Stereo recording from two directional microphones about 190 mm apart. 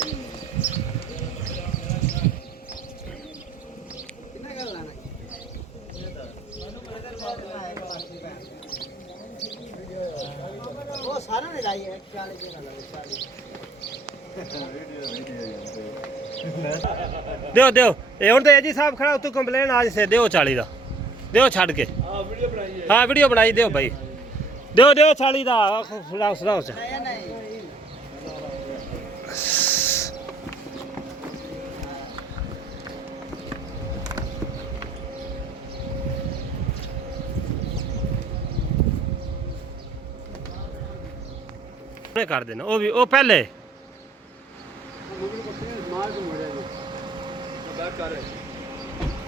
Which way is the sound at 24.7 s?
30° left (ahead or behind).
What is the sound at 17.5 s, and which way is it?
A man's voice, 10° left (ahead or behind).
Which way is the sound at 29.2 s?
10° left (ahead or behind).